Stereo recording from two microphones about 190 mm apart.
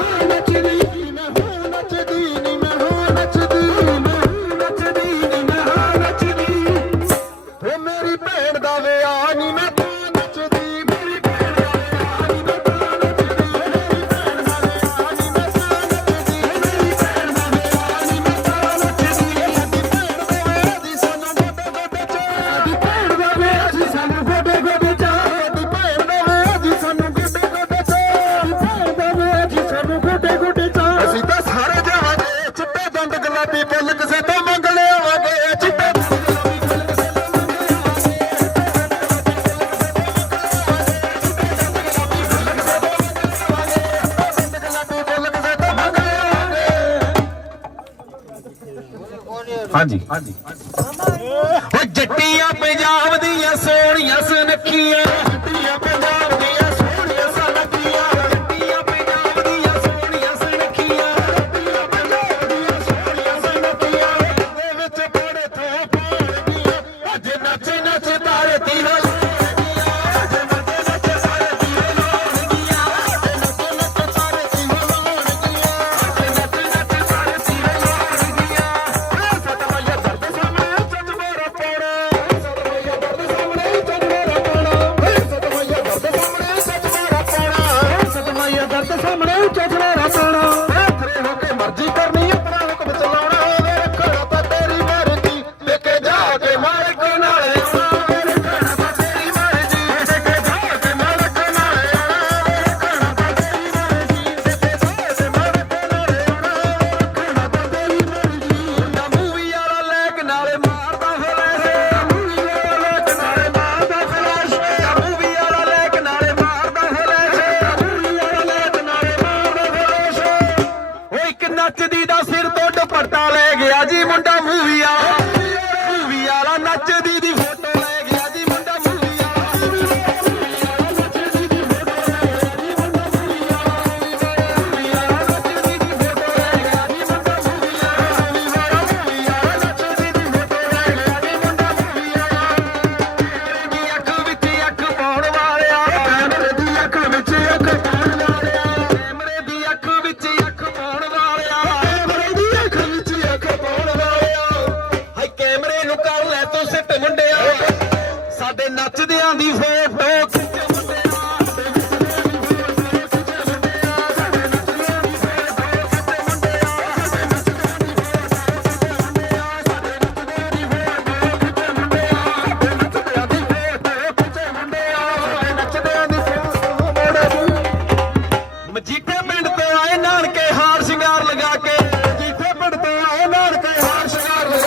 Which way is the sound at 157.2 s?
20° left (ahead or behind).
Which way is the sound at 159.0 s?
15° left (ahead or behind).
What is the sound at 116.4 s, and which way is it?
Music, 15° right (ahead or behind).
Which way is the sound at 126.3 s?
15° left (ahead or behind).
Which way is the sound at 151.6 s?
15° left (ahead or behind).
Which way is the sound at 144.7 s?
Centre (ahead or behind).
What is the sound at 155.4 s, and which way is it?
Music, 15° left (ahead or behind).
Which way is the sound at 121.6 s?
15° left (ahead or behind).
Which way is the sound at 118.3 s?
Centre (ahead or behind).